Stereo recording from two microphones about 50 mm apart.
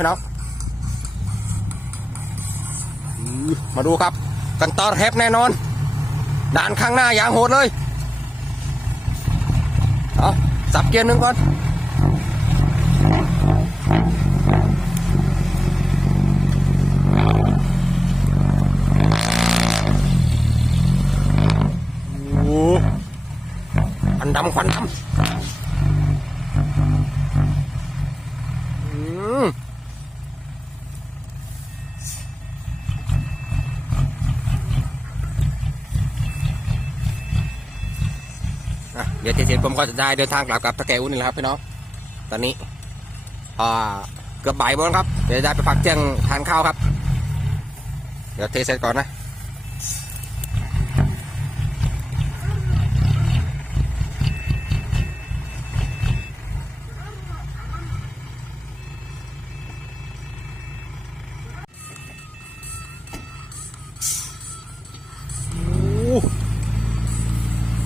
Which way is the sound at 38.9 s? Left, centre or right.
Right.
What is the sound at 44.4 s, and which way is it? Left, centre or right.
Speech, right.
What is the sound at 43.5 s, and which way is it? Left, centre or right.
Speech, centre.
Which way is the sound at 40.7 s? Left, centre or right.
Right.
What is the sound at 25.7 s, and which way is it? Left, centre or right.
Vehicle, centre.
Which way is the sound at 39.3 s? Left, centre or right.
Right.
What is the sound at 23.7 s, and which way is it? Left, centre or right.
Wild animals, centre.